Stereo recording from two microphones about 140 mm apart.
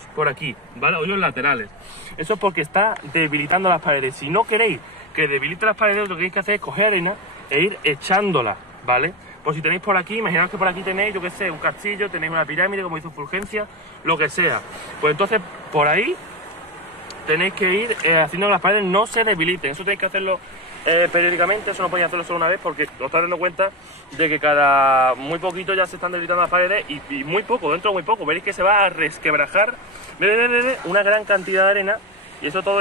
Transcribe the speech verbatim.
por aquí, ¿vale? Hoyos laterales. Eso es porque está debilitando las paredes. Si no queréis que debilite las paredes, lo que tenéis que hacer es coger arena e ir echándola, ¿vale? Pues si tenéis por aquí, imaginaos que por aquí tenéis, yo qué sé, un castillo, tenéis una pirámide, como hizo Fulgencia, lo que sea. Pues entonces, por ahí tenéis que ir eh, haciendo que las paredes no se debiliten. Eso tenéis que hacerlo eh, periódicamente, eso no podéis hacerlo solo una vez, porque os estáis dando cuenta de que cada muy poquito ya se están debilitando las paredes y, y muy poco, dentro de muy poco, veréis que se va a resquebrajar una gran cantidad de arena y eso todo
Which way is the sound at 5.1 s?
60° right (ahead or behind).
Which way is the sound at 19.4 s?
50° right (ahead or behind).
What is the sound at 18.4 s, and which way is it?
Speech, 25° right (ahead or behind).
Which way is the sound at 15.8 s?
70° right (ahead or behind).